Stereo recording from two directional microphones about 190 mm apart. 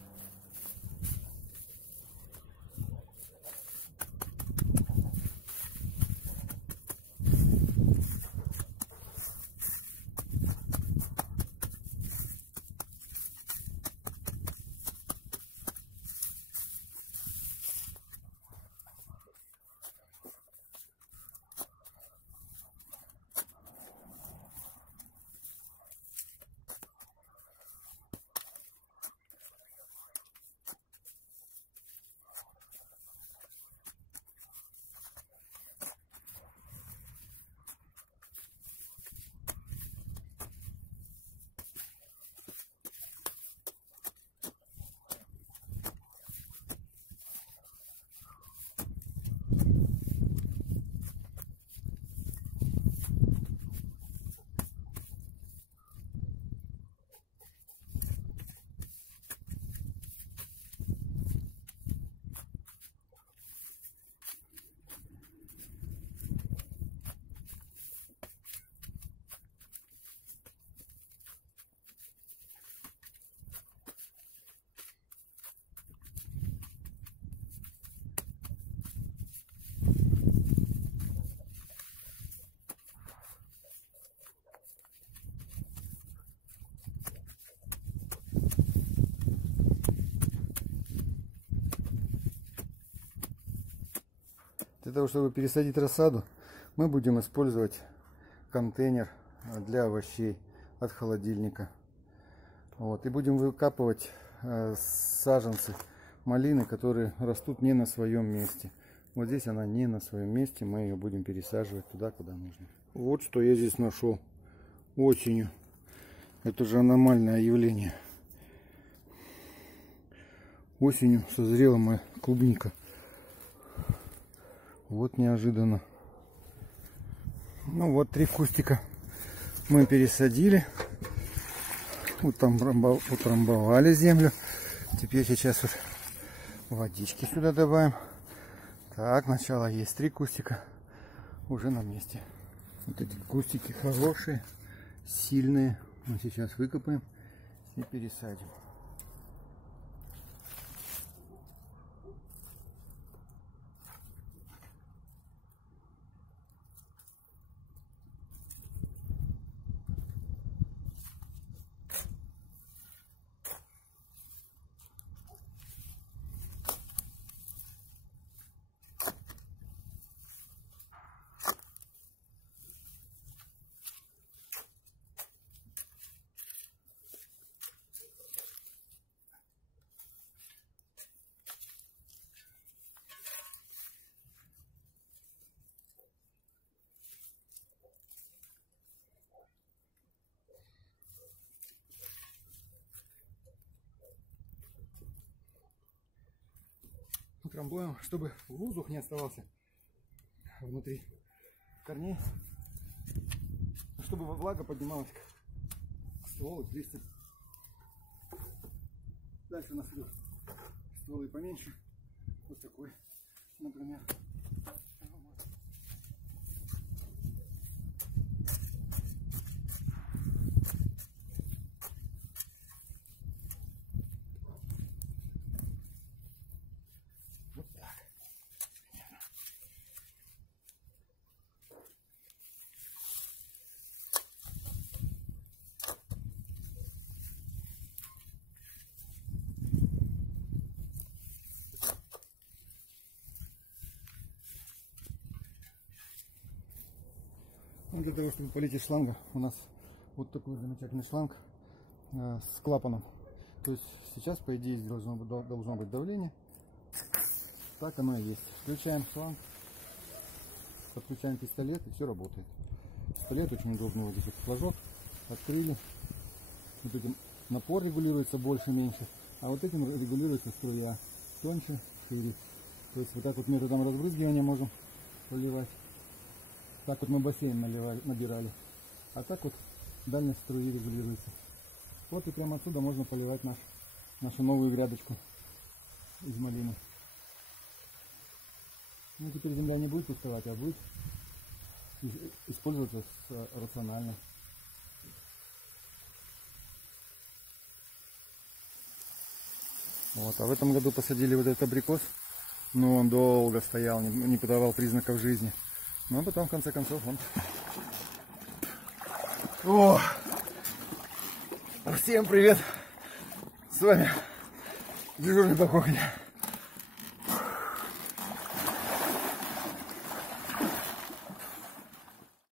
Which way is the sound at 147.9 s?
25° left (ahead or behind).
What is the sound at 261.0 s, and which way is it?
Speech, 30° left (ahead or behind).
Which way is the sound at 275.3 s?
10° left (ahead or behind).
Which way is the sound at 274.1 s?
40° left (ahead or behind).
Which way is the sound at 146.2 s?
20° left (ahead or behind).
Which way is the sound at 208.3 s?
15° right (ahead or behind).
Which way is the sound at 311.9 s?
Centre (ahead or behind).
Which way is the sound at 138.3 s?
Centre (ahead or behind).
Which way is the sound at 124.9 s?
10° left (ahead or behind).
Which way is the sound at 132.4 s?
10° right (ahead or behind).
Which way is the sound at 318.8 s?
Centre (ahead or behind).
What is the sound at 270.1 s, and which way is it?
Speech, 35° left (ahead or behind).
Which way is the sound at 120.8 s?
15° left (ahead or behind).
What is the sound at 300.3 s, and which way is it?
Speech, centre (ahead or behind).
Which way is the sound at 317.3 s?
5° left (ahead or behind).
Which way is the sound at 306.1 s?
10° right (ahead or behind).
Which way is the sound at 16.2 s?
15° left (ahead or behind).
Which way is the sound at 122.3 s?
15° left (ahead or behind).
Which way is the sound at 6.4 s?
10° left (ahead or behind).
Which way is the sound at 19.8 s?
20° left (ahead or behind).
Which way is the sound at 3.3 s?
Centre (ahead or behind).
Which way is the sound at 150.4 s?
Centre (ahead or behind).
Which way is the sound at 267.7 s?
30° left (ahead or behind).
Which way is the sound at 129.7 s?
Centre (ahead or behind).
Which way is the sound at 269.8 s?
15° left (ahead or behind).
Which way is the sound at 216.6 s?
15° right (ahead or behind).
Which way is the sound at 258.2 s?
30° left (ahead or behind).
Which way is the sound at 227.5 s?
5° right (ahead or behind).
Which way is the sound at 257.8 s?
20° left (ahead or behind).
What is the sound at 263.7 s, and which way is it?
Speech, 15° left (ahead or behind).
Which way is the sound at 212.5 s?
10° right (ahead or behind).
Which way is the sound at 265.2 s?
40° left (ahead or behind).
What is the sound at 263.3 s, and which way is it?
Speech, 30° left (ahead or behind).